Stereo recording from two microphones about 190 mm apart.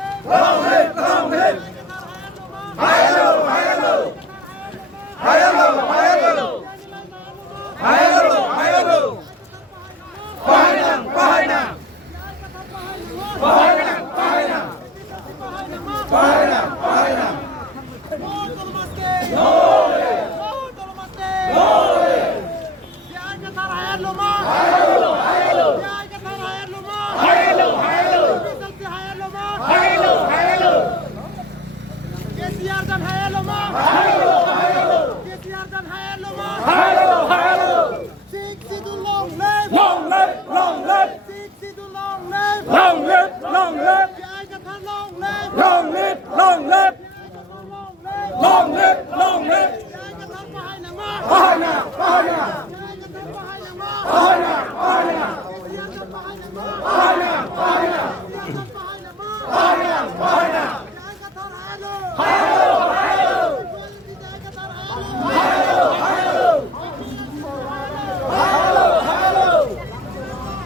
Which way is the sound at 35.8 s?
5° right (ahead or behind).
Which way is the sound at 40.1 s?
15° right (ahead or behind).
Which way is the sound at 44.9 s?
Centre (ahead or behind).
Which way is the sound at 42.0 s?
10° left (ahead or behind).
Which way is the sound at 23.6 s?
10° right (ahead or behind).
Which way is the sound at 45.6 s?
15° right (ahead or behind).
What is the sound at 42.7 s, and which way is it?
Battle cry, 10° right (ahead or behind).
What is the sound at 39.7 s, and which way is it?
Battle cry, 30° right (ahead or behind).